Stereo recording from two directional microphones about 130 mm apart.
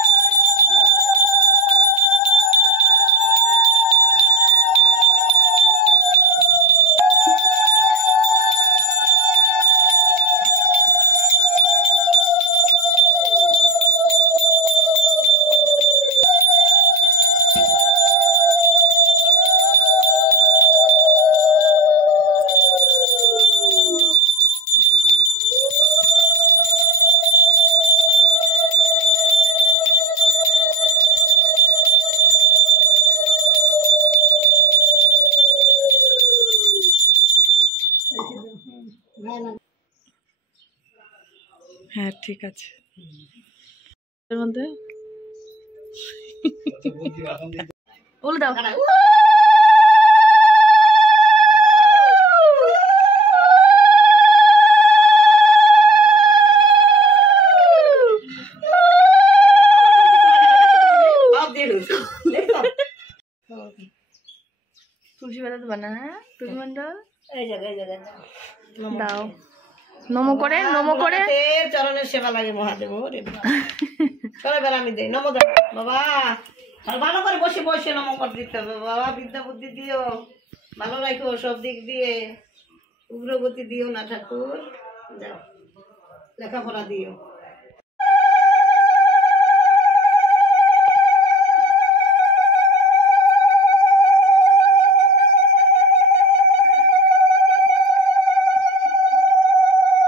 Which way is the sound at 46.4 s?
20° left (ahead or behind).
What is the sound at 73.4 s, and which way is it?
Speech, 10° left (ahead or behind).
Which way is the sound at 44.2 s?
10° left (ahead or behind).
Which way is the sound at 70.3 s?
Centre (ahead or behind).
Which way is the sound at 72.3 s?
90° left.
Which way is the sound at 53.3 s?
10° right (ahead or behind).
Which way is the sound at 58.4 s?
10° left (ahead or behind).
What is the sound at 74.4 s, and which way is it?
Speech, 70° left (ahead or behind).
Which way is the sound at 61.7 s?
20° left (ahead or behind).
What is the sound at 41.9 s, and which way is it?
Speech, 45° left (ahead or behind).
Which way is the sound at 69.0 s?
20° right (ahead or behind).